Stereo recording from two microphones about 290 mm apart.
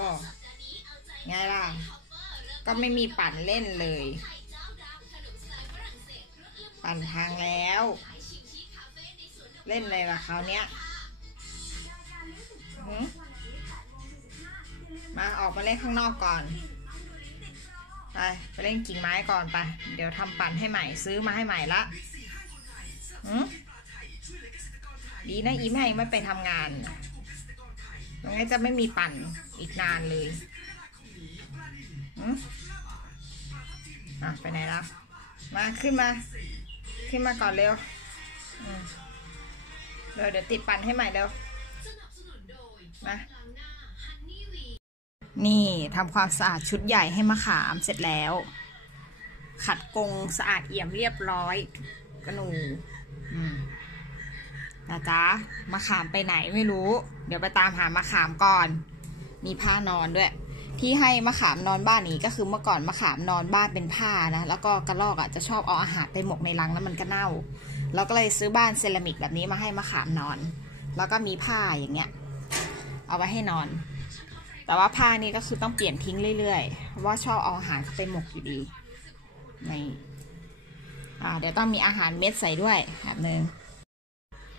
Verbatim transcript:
ไงล่ะก็ไม่มีปั่นเล่นเลยปั่นทางแล้วเล่นอะไรล่ะคราวเนี้ยมาออกมาเล่นข้างนอกก่อนไปไปเล่นกิ่งไม้ก่อนไปเดี๋ยวทำปั่นให้ใหม่ซื้อมาให้ใหม่ละดีนะอีแม่ไม่ไปทำงานงั้นจะไม่มีปั่นอีกนานเลยอ่ะไปไหนแล้วมาขึ้นมาขึ้นมาก่อนเร็วเดี๋ยวเดี๋ยวติดปั่นให้ใหม่เร็วมานี่ทำความสะอาดชุดใหญ่ให้มะขามเสร็จแล้วขัดกรงสะอาดเอี่ยมเรียบร้อยกระหนูนะจ๊ะมะขามไปไหนไม่รู้เดี๋ยวไปตามหามะขามก่อนมีผ้านอนด้วยที่ให้มะขามนอนบ้านนี้ก็คือเมื่อก่อนมะขามนอนบ้านเป็นผ้านะแล้วก็กระรอกอ่ะจะชอบเอาอาหารไปหมกในรังแล้วมันก็เน่าเราก็เลยซื้อบ้านเซรามิกแบบนี้มาให้มะขามนอนแล้วก็มีผ้าอย่างเงี้ยเอาไว้ให้นอนแต่ว่าผ้านี้ก็คือต้องเปลี่ยนทิ้งเรื่อยๆเพราะว่าชอบเอาอาหารเข้าไปหมกอยู่ดีในอ่าเดี๋ยวต้องมีอาหารเม็ดใส่ด้วยแบบนึง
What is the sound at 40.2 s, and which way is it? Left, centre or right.
Speech, left.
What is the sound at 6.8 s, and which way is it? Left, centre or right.
Speech, left.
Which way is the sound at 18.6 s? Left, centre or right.
Left.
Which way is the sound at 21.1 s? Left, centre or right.
Left.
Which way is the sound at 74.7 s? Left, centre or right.
Centre.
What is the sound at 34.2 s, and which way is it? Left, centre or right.
Speech, left.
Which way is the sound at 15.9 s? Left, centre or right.
Left.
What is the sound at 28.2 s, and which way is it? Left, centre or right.
Speech, left.